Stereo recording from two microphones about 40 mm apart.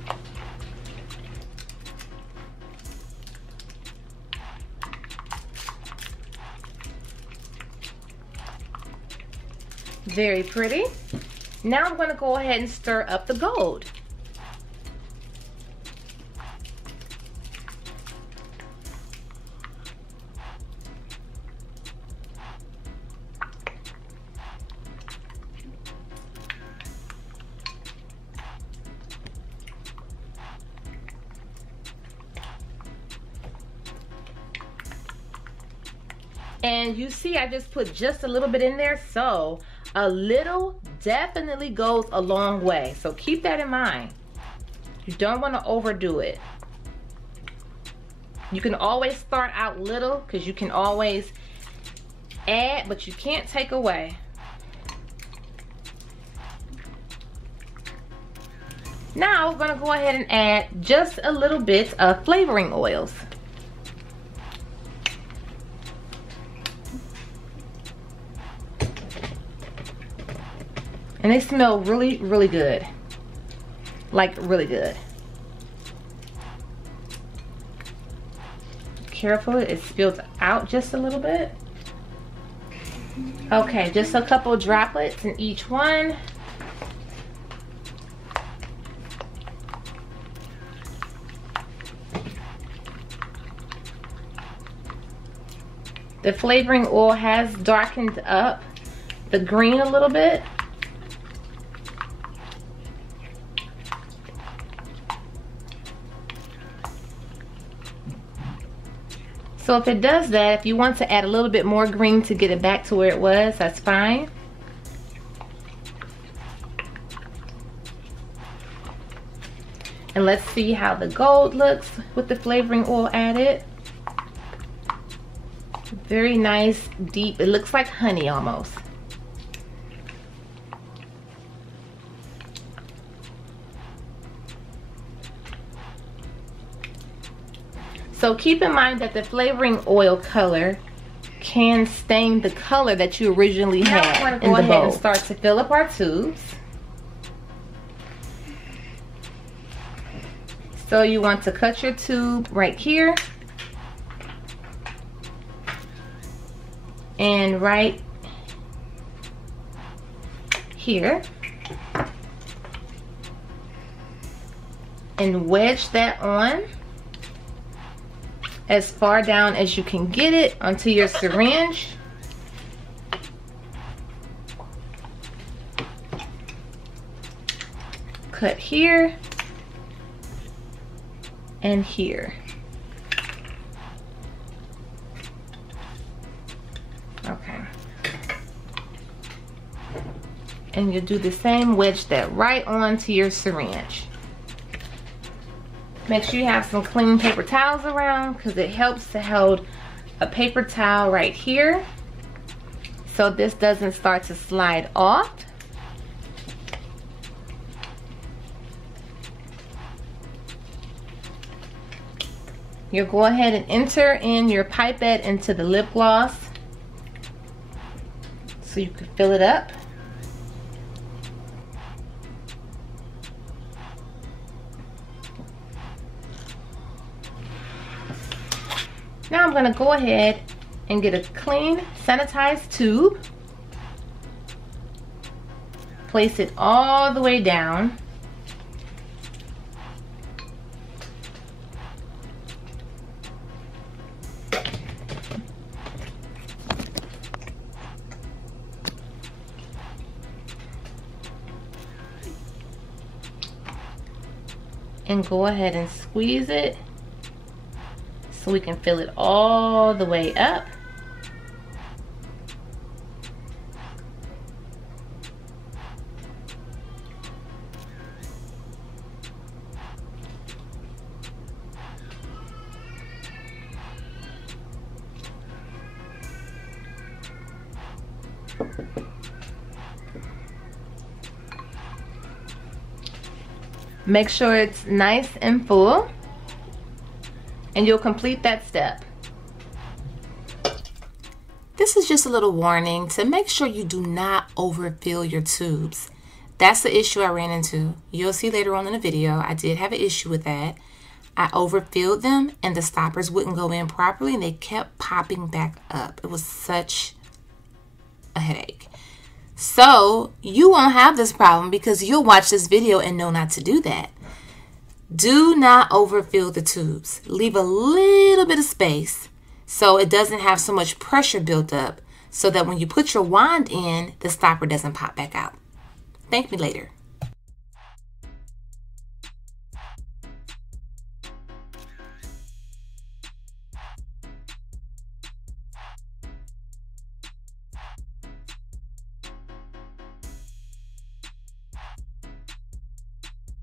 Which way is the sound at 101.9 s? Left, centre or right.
Centre.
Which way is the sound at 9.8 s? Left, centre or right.
Centre.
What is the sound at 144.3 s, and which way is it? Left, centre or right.
Speech, centre.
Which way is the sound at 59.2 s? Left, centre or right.
Centre.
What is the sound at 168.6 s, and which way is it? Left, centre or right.
Speech, right.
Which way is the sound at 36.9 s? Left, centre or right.
Centre.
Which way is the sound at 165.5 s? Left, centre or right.
Right.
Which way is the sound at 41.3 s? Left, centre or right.
Right.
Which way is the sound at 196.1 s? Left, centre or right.
Centre.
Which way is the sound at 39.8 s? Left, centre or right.
Centre.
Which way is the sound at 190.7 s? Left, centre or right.
Centre.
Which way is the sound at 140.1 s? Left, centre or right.
Centre.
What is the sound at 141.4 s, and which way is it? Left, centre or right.
Speech, right.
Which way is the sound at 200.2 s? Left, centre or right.
Centre.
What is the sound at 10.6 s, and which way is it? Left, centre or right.
Speech, left.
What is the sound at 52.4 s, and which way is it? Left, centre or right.
A woman's voice, centre.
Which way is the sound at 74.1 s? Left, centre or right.
Right.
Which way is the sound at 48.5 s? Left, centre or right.
Centre.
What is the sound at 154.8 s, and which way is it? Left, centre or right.
Tick-tock, centre.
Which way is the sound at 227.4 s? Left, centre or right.
Centre.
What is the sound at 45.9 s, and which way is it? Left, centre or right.
A woman's voice, centre.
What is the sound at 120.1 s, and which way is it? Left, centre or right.
Speech, centre.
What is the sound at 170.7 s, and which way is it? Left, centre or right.
Speech, centre.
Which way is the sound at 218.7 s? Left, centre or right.
Centre.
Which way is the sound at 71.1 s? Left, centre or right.
Right.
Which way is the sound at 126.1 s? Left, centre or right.
Right.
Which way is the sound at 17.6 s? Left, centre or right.
Left.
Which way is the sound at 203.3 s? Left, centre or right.
Right.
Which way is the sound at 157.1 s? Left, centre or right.
Centre.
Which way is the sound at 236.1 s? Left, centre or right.
Right.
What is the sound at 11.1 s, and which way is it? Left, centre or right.
Frying, centre.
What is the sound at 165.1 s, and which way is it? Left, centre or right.
A woman's voice, centre.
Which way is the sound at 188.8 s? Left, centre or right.
Centre.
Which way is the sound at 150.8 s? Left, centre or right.
Centre.